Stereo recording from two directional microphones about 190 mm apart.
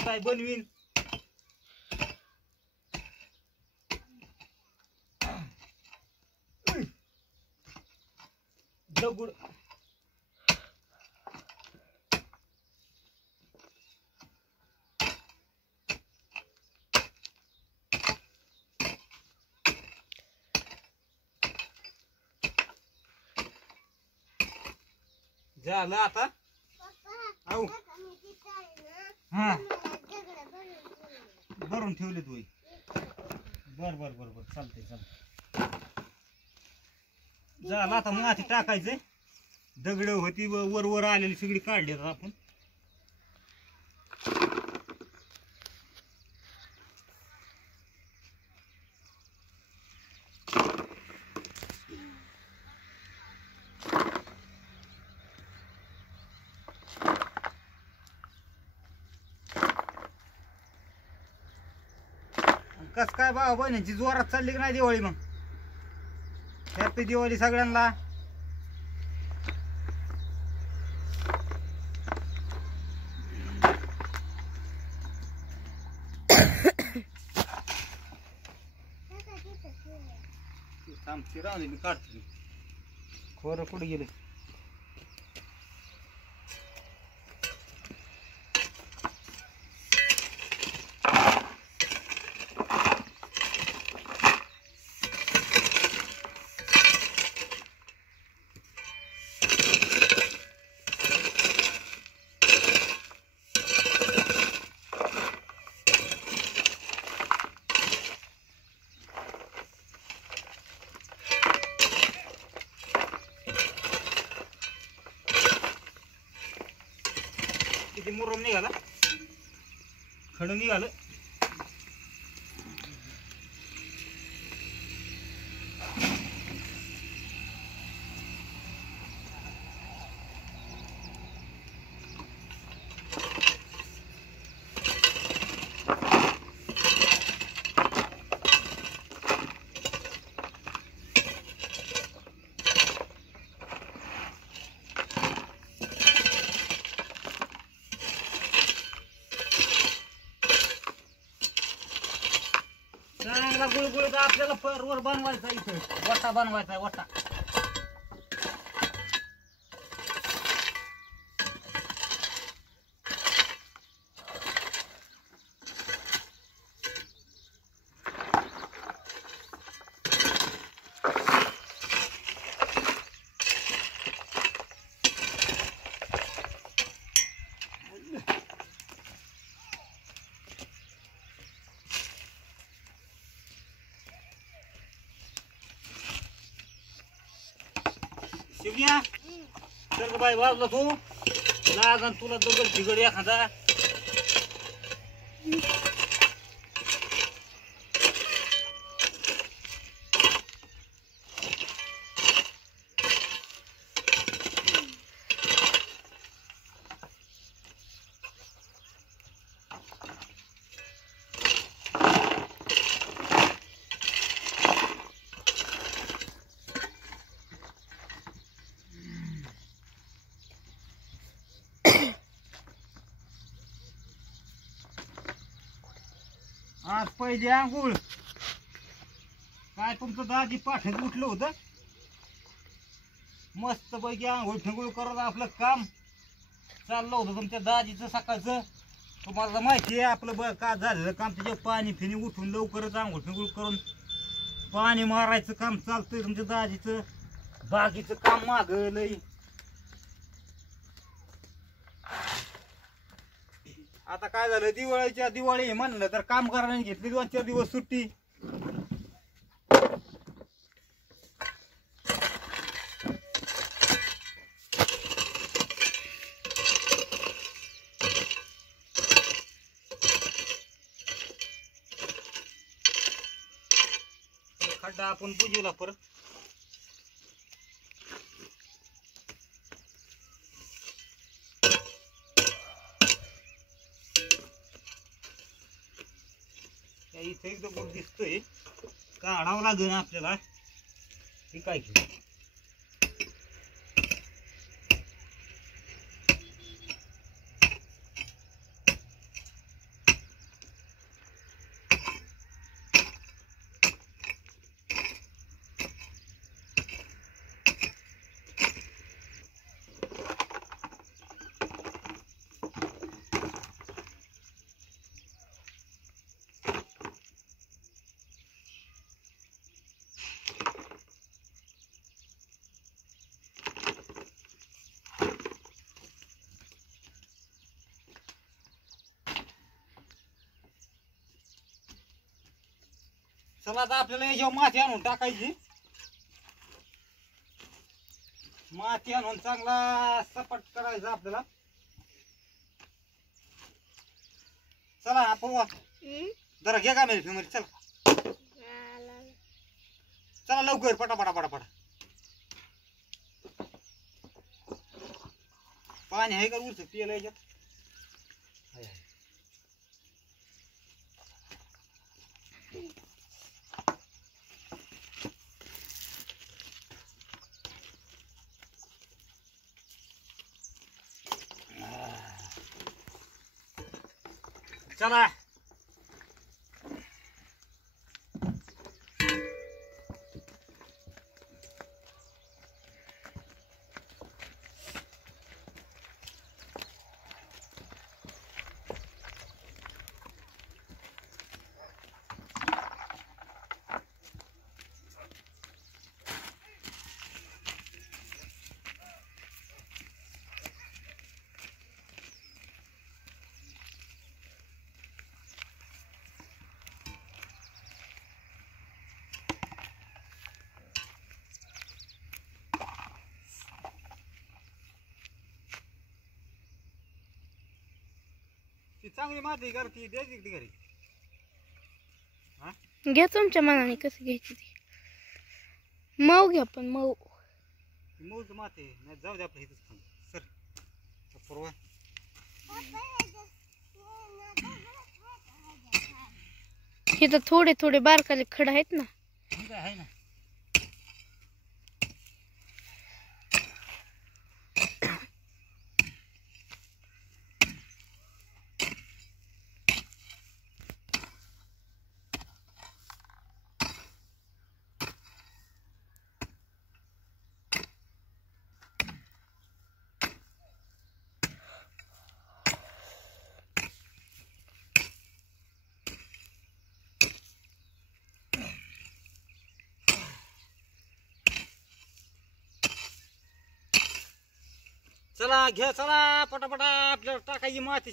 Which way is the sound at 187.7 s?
5° left (ahead or behind).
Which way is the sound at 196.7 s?
5° left (ahead or behind).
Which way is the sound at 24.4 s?
10° left (ahead or behind).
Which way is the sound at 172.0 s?
15° left (ahead or behind).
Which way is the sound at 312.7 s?
10° left (ahead or behind).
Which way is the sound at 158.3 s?
10° right (ahead or behind).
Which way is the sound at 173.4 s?
10° left (ahead or behind).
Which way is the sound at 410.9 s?
5° left (ahead or behind).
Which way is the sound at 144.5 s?
5° left (ahead or behind).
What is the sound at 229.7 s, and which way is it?
Speech, 5° left (ahead or behind).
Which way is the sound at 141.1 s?
15° right (ahead or behind).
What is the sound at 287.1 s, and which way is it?
Speech, centre (ahead or behind).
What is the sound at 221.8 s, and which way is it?
Cough, 20° right (ahead or behind).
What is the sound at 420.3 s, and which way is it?
A man's voice, centre (ahead or behind).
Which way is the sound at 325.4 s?
5° left (ahead or behind).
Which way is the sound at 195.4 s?
5° left (ahead or behind).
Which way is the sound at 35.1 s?
10° left (ahead or behind).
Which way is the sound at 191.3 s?
10° right (ahead or behind).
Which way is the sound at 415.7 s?
Centre (ahead or behind).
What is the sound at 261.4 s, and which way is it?
Clink, 15° right (ahead or behind).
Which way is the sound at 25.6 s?
15° left (ahead or behind).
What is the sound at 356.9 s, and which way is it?
Speech, 25° left (ahead or behind).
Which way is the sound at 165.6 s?
15° right (ahead or behind).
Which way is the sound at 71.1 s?
Centre (ahead or behind).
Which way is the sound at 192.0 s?
10° left (ahead or behind).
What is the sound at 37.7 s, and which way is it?
Speech, 20° left (ahead or behind).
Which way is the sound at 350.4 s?
5° left (ahead or behind).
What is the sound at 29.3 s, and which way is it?
Speech, 10° left (ahead or behind).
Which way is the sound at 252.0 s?
Centre (ahead or behind).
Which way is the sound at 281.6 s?
5° left (ahead or behind).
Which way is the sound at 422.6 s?
10° left (ahead or behind).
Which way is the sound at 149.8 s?
25° right (ahead or behind).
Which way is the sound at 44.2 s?
5° left (ahead or behind).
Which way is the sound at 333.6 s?
15° left (ahead or behind).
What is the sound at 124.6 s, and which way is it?
Music, 60° left (ahead or behind).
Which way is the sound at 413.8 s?
Centre (ahead or behind).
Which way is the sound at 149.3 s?
10° right (ahead or behind).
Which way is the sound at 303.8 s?
5° left (ahead or behind).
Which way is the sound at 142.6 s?
Centre (ahead or behind).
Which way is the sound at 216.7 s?
10° right (ahead or behind).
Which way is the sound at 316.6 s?
5° left (ahead or behind).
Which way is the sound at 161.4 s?
10° right (ahead or behind).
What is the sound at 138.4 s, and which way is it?
Clink, 10° right (ahead or behind).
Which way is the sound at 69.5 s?
Centre (ahead or behind).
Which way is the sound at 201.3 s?
Centre (ahead or behind).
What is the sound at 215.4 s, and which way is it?
Coin, 5° right (ahead or behind).